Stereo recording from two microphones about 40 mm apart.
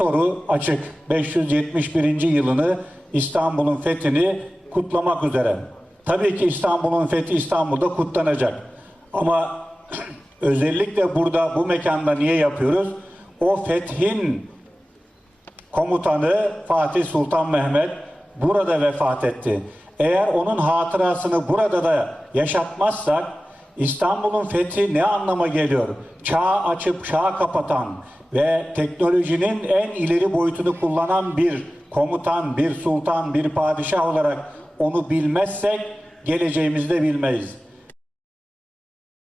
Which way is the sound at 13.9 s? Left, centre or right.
Right.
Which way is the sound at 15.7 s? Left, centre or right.
Right.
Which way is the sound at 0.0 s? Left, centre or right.
Right.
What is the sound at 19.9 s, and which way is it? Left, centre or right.
A man's voice, right.